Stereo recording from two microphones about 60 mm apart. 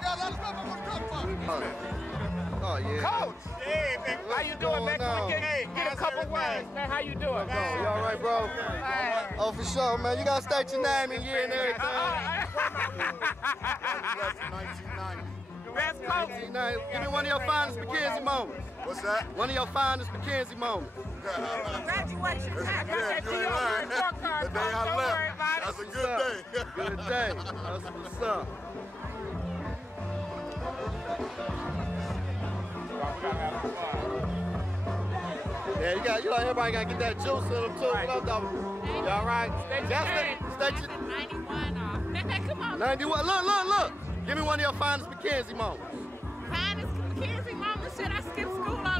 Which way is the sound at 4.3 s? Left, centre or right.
Left.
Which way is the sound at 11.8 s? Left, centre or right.
Left.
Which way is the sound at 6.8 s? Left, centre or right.
Left.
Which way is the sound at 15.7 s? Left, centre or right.
Left.